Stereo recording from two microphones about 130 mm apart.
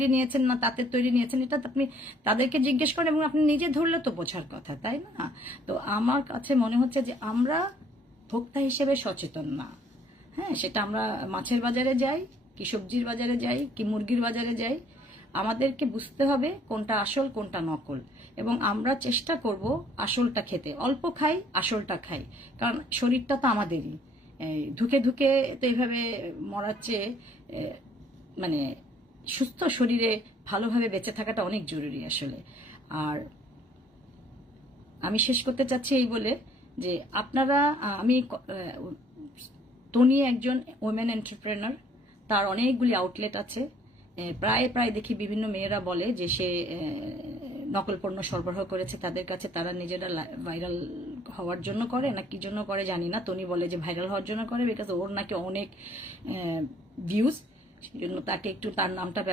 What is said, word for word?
নিয়েছেন না তাঁতের তৈরি নিয়েছেন, এটা আপনি তাদেরকে জিজ্ঞেস করেন এবং আপনি নিজে ধরলে তো বোঝার কথা, তাই না? তো আমার কাছে মনে হচ্ছে যে আমরা ভোক্তা হিসেবে সচেতন না। হ্যাঁ, সেটা আমরা মাছের বাজারে যাই, কি সবজির বাজারে যাই, কি মুরগির বাজারে যাই, আমাদেরকে বুঝতে হবে কোনটা আসল কোনটা নকল, এবং আমরা চেষ্টা করব আসলটা খেতে। অল্প খাই, আসলটা খাই, কারণ শরীরটা তো আমাদেরই। ধুকে ধুকে তো এইভাবে মরার চেয়ে মানে সুস্থ শরীরে ভালোভাবে বেঁচে থাকাটা অনেক জরুরি আসলে। আর আমি শেষ করতে চাচ্ছি এই বলে যে আপনারা, আমি তনি একজন ওমেন এন্টারপ্রেনার, তার অনেকগুলি আউটলেট আছে। প্রায় প্রায় দেখি বিভিন্ন মেয়েরা বলে যে সে নকল পণ্য সরবরাহ করেছে তাদের কাছে, তারা নিজেরা ভাইরাল হওয়ার জন্য করে না কি জন্য করে জানি না। তনি বলে যে ভাইরাল হওয়ার জন্য করে, বিকজ ওর নাকি অনেক ভিউজ, সেই জন্য তাকে একটু তার নামটা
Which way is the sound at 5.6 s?
15° right (ahead or behind).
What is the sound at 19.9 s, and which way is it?
A woman's voice, 15° right (ahead or behind).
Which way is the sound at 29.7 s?
10° right (ahead or behind).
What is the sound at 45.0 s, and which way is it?
Speech, 15° right (ahead or behind).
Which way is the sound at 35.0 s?
15° right (ahead or behind).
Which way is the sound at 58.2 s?
15° right (ahead or behind).